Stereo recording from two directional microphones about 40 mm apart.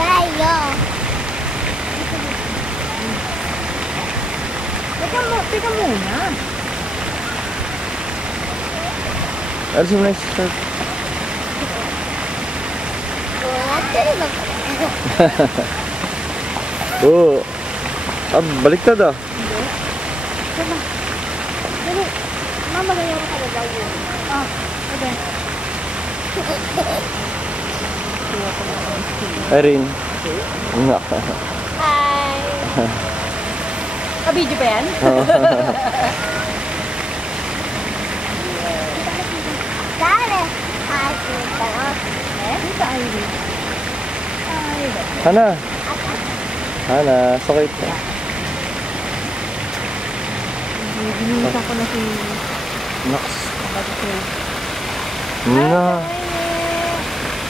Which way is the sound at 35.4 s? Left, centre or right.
Centre.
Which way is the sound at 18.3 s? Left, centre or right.
Right.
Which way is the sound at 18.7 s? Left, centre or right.
Centre.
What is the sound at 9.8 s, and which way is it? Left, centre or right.
Speech, right.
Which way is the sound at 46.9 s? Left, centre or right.
Right.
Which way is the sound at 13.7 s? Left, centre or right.
Centre.